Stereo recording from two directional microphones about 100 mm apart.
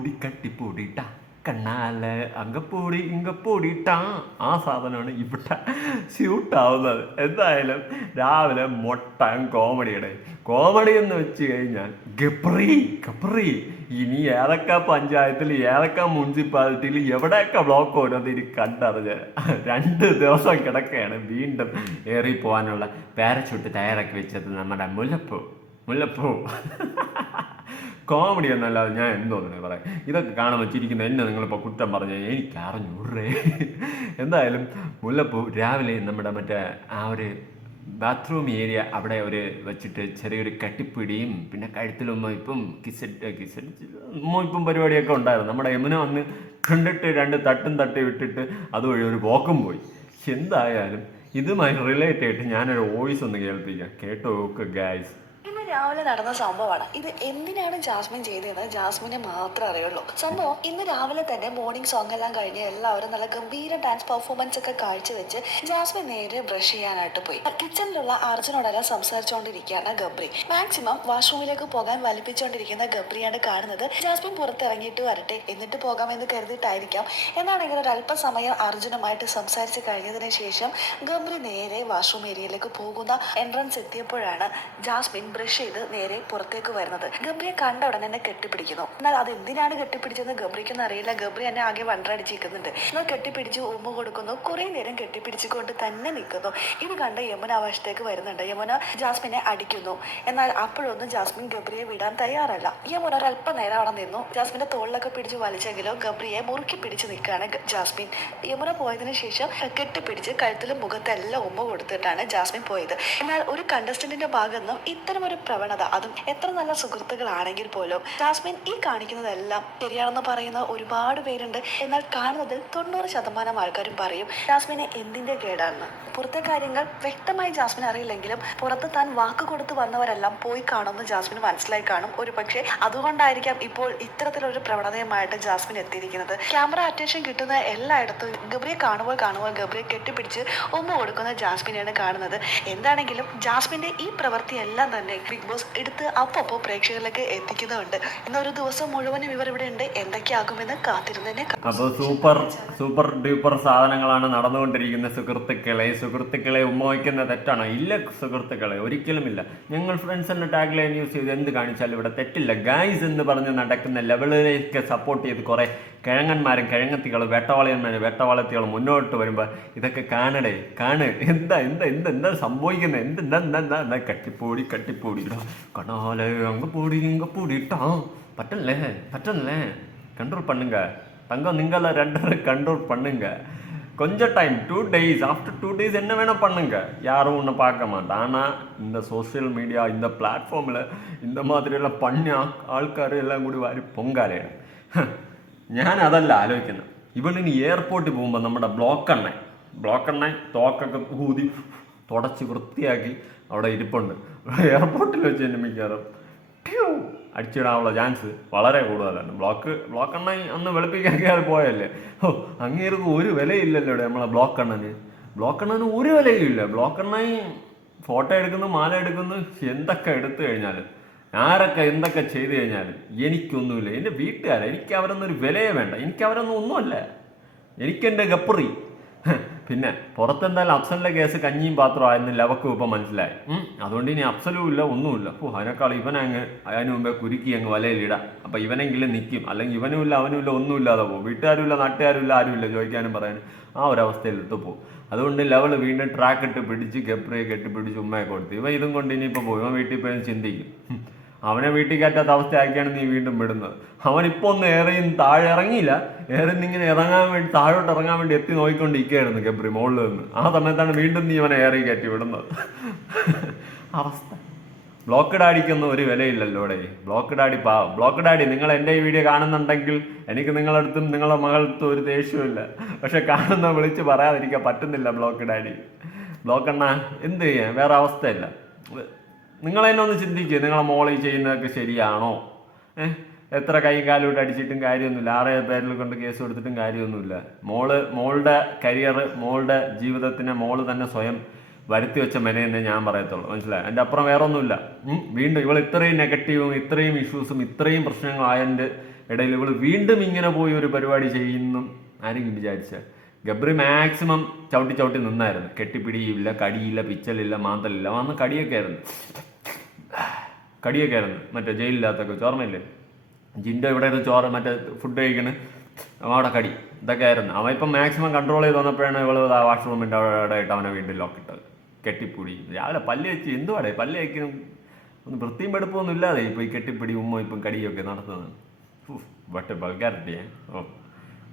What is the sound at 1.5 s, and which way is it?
A man's voice, 15° left (ahead or behind).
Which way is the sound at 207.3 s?
10° left (ahead or behind).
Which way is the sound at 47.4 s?
15° left (ahead or behind).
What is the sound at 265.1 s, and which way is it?
A man's voice, 15° left (ahead or behind).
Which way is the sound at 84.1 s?
20° left (ahead or behind).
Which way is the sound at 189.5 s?
10° left (ahead or behind).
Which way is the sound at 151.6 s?
20° left (ahead or behind).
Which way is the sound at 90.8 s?
10° left (ahead or behind).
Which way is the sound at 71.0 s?
45° left (ahead or behind).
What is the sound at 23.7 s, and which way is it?
A man's voice, 20° left (ahead or behind).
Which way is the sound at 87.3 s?
20° left (ahead or behind).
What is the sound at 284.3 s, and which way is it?
A man's voice, 20° left (ahead or behind).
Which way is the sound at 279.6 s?
15° left (ahead or behind).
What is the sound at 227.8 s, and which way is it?
A man's voice, 15° left (ahead or behind).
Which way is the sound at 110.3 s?
Centre (ahead or behind).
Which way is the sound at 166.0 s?
15° left (ahead or behind).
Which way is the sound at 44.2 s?
15° left (ahead or behind).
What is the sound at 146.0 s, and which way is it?
Speech, 5° left (ahead or behind).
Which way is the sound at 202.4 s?
10° left (ahead or behind).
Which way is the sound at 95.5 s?
20° left (ahead or behind).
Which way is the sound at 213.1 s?
15° left (ahead or behind).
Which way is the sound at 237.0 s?
15° left (ahead or behind).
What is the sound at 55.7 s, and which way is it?
A woman's voice, 20° right (ahead or behind).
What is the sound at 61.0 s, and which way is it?
A woman's voice, 25° left (ahead or behind).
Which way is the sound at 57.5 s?
45° left (ahead or behind).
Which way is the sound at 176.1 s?
20° left (ahead or behind).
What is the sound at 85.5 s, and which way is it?
A woman's voice, 10° left (ahead or behind).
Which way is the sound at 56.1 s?
5° right (ahead or behind).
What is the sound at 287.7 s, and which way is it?
A man's voice, 15° left (ahead or behind).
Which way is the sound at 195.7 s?
10° left (ahead or behind).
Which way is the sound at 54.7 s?
20° left (ahead or behind).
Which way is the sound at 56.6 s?
25° left (ahead or behind).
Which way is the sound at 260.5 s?
15° left (ahead or behind).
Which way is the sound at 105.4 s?
5° left (ahead or behind).